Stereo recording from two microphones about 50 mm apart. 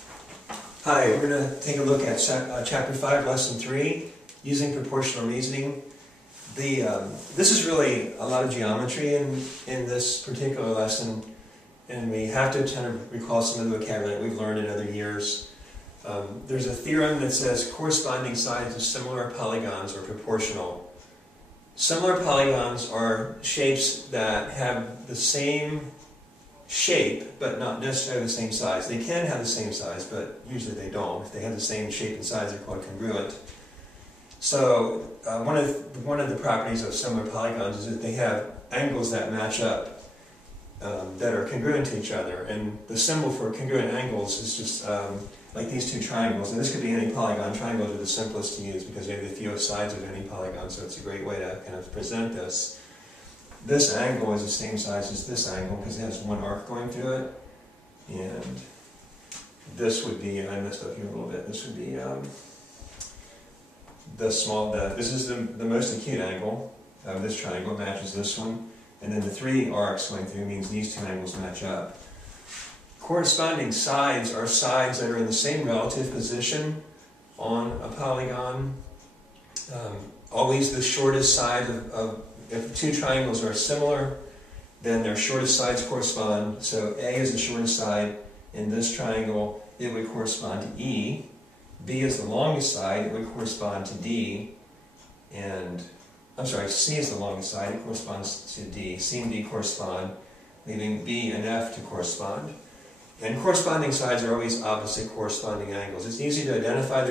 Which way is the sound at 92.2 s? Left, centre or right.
Centre.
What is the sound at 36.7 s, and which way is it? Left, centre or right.
A man's voice, centre.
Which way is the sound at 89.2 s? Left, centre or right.
Centre.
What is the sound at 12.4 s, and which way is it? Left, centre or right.
Speech, centre.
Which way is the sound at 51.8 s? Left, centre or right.
Centre.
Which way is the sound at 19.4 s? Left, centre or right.
Centre.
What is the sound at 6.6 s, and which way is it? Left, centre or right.
Speech, centre.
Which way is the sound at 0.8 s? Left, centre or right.
Centre.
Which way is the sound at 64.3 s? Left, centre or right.
Centre.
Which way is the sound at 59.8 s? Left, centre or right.
Centre.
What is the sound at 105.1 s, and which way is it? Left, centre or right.
Speech, centre.